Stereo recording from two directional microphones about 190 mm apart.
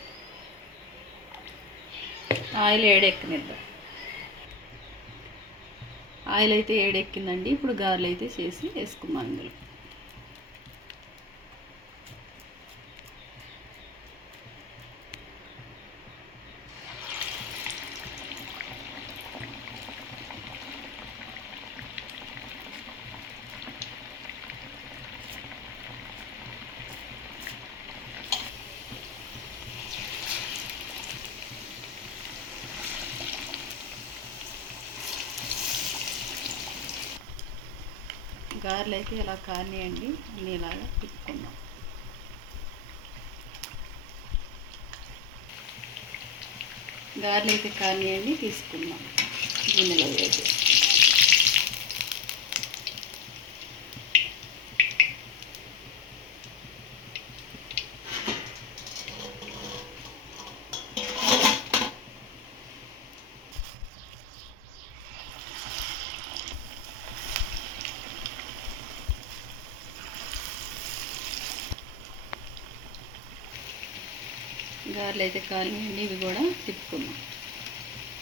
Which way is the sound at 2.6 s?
5° right (ahead or behind).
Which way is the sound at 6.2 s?
20° right (ahead or behind).